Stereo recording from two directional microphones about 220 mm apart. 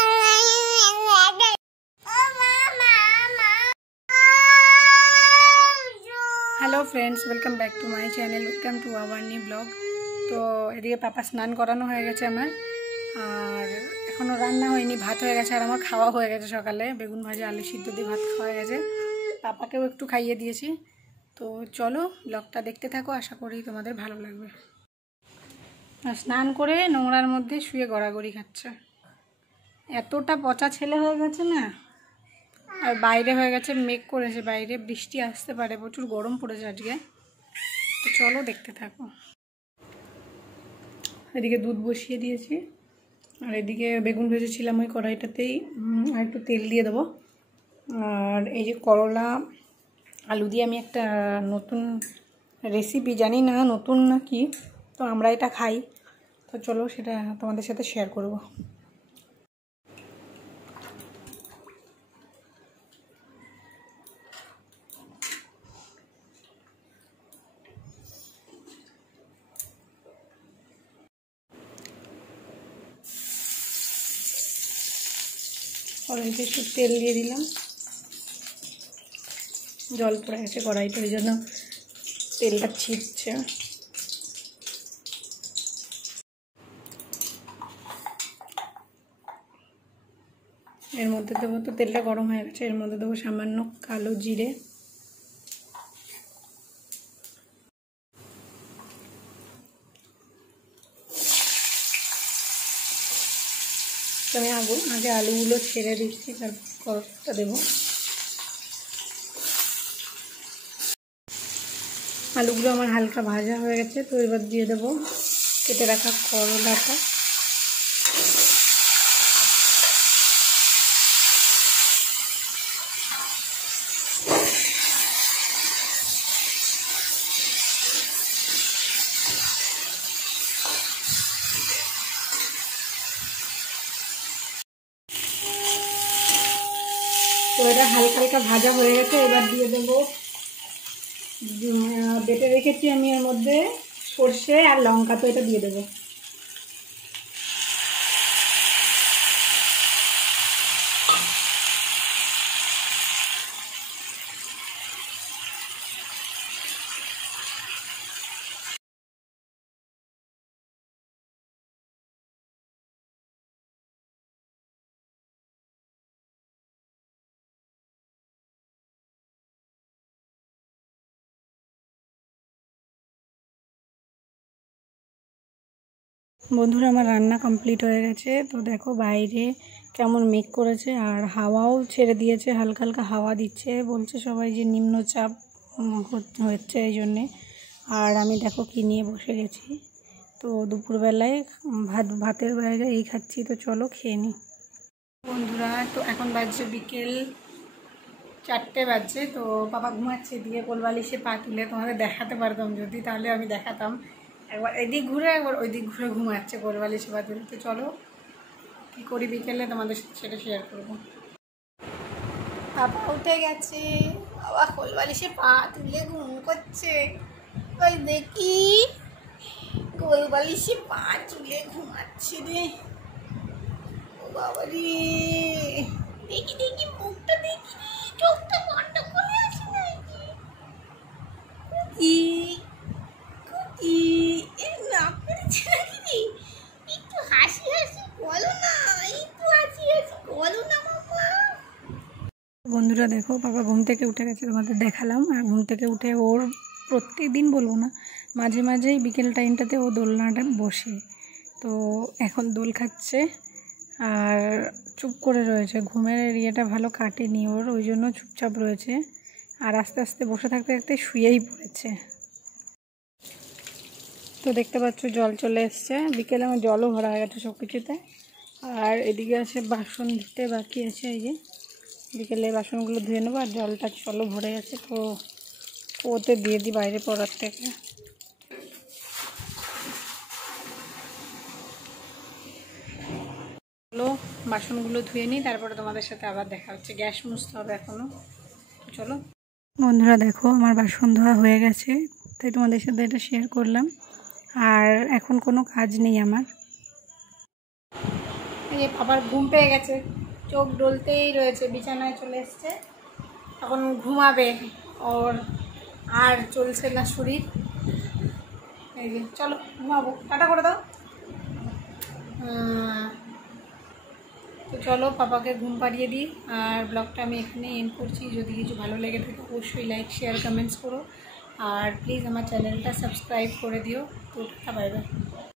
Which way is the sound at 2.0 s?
20° left (ahead or behind).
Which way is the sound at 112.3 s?
Centre (ahead or behind).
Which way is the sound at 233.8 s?
25° right (ahead or behind).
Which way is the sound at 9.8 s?
10° left (ahead or behind).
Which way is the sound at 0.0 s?
5° right (ahead or behind).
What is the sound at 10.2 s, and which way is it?
Speech, centre (ahead or behind).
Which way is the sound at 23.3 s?
Centre (ahead or behind).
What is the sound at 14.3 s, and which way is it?
Speech, 10° left (ahead or behind).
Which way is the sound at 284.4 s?
Centre (ahead or behind).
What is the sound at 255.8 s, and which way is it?
Speech, 25° right (ahead or behind).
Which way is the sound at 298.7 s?
15° right (ahead or behind).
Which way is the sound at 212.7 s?
15° right (ahead or behind).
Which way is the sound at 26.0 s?
10° right (ahead or behind).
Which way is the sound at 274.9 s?
20° right (ahead or behind).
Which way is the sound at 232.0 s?
25° right (ahead or behind).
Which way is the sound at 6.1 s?
Centre (ahead or behind).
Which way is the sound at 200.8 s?
10° left (ahead or behind).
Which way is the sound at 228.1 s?
25° right (ahead or behind).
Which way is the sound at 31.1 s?
10° right (ahead or behind).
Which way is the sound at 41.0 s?
5° left (ahead or behind).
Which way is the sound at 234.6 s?
25° right (ahead or behind).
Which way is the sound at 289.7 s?
35° right (ahead or behind).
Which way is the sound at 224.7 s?
20° right (ahead or behind).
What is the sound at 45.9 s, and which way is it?
A woman's voice, 15° left (ahead or behind).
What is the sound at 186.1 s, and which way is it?
Speech, 25° right (ahead or behind).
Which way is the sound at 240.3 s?
25° right (ahead or behind).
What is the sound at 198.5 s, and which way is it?
A woman's voice, 5° left (ahead or behind).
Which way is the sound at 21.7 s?
Centre (ahead or behind).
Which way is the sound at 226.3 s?
25° right (ahead or behind).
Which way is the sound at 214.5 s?
20° right (ahead or behind).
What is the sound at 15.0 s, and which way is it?
Speech, 5° right (ahead or behind).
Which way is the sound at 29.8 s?
5° right (ahead or behind).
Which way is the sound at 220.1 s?
20° right (ahead or behind).